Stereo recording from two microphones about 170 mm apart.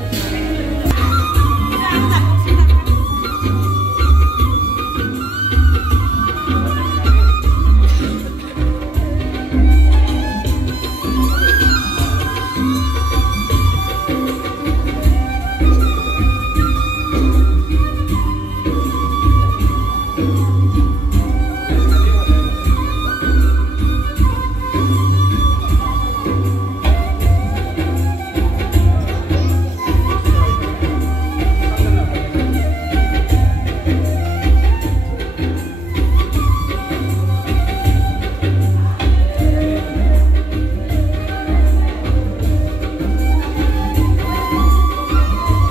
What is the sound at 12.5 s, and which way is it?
Music, 75° left (ahead or behind).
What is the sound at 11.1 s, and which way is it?
Music, 60° left (ahead or behind).